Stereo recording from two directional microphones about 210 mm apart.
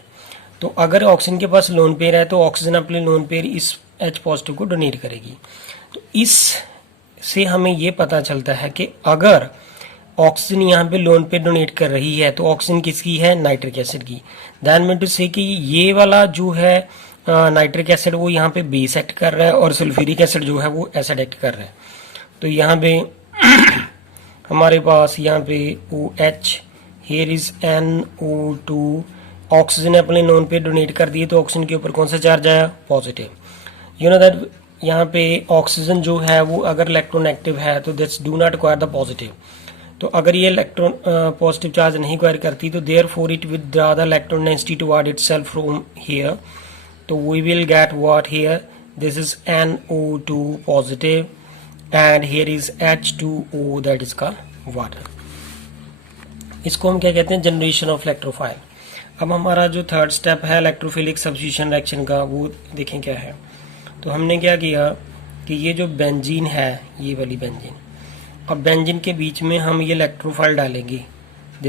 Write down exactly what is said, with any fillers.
तो अगर ऑक्सीजन के पास लोन पेयर है तो ऑक्सीजन अपने लोन पेयर इस H पॉजिटिव को डोनेट करेगी। तो इस से हमें ये पता चलता है कि अगर ऑक्सीजन यहाँ पे लोन पेयर डोनेट कर रही है तो ऑक्सीजन किसकी है, नाइट्रिक एसिड की। दैट मीन टू से कि ये वाला जो है नाइट्रिक एसिड वो यहाँ पे बेस एक्ट कर रहा है और सल्फ्यूरिक एसिड जो है वो एसिड एक्ट कर रहा है। तो यहाँ पे हमारे पास यहाँ पे O H, here is N O two, oxygen अपने लोन पे डोनेट कर दिए तो ऑक्सीजन के ऊपर कौन सा चार्ज आया, पॉजिटिव। यू नो दैट यहाँ पे ऑक्सीजन जो है वो अगर इलेक्ट्रोनेगेटिव है तो that's do not acquire the positive. तो अगर ये इलेक्ट्रॉन पॉजिटिव चार्ज नहीं एक्वायर करती तो therefore it withdraw the electron density toward itself from here. तो we will get what here, this is N O two positive and here is H two O that is का water. इसको हम क्या कहते हैं, generation of electrophile. अब हमारा जो थर्ड स्टेप है इलेक्ट्रोफिलिक सब्स्टिट्यूशन रिएक्शन का वो देखें क्या है। तो हमने क्या किया कि ये जो बेंजीन है, ये वाली बेंजीन, अब बेंजीन के बीच में हम ये इलेक्ट्रोफाइल डालेंगे।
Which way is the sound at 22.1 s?
35° right (ahead or behind).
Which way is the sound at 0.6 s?
30° right (ahead or behind).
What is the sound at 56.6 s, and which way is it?
Speech, 30° right (ahead or behind).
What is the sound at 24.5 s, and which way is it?
Speech, 35° right (ahead or behind).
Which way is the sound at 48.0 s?
35° right (ahead or behind).